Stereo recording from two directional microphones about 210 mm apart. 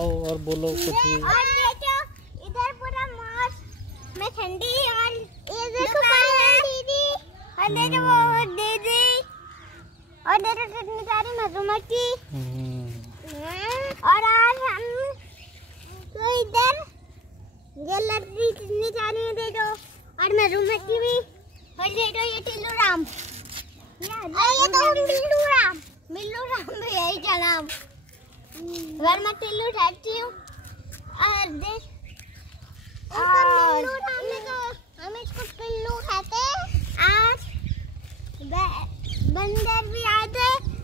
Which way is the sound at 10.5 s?
10° right (ahead or behind).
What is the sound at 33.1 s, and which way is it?
A child's voice, 25° left (ahead or behind).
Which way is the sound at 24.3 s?
15° right (ahead or behind).